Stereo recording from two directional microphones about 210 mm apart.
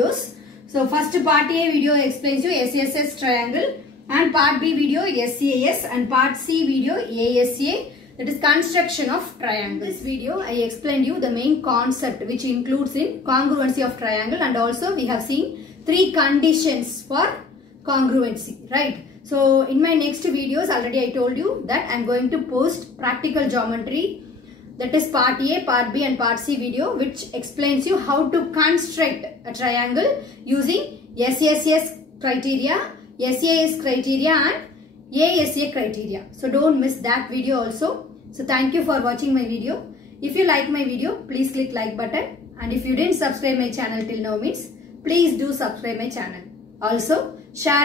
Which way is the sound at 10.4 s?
20° right (ahead or behind).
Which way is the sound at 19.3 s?
20° right (ahead or behind).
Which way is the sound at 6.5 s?
20° right (ahead or behind).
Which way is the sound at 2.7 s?
20° right (ahead or behind).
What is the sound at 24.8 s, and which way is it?
A woman's voice, 20° right (ahead or behind).